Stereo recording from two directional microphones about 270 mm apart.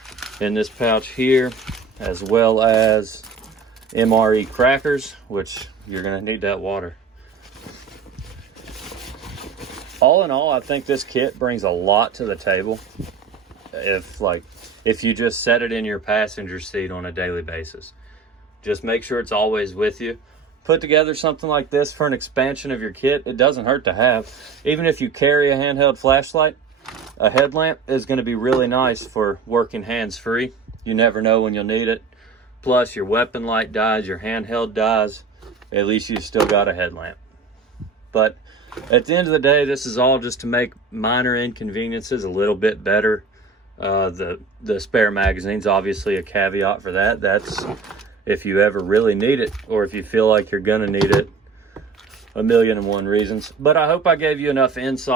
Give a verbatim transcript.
in this pouch here, as well as M R E crackers, which you're going to need that water. All in all, I think this kit brings a lot to the table. If like, if you just set it in your passenger seat on a daily basis, just make sure it's always with you. Put together something like this for an expansion of your kit. It doesn't hurt to have. Even if you carry a handheld flashlight, a headlamp is going to be really nice for working hands-free. You never know when you'll need it. Plus, your weapon light dies, your handheld dies, at least you've still got a headlamp. But at the end of the day, this is all just to make minor inconveniences a little bit better. Uh, the, the spare magazine's obviously a caveat for that. That's if you ever really need it, or if you feel like you're going to need it. A million and one reasons. But I hope I gave you enough insight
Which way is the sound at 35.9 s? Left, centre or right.
Centre.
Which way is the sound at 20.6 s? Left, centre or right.
Centre.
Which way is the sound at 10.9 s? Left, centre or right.
Centre.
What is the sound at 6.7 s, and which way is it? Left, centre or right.
Speech, centre.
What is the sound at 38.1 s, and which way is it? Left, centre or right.
Speech, centre.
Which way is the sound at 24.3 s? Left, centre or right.
Centre.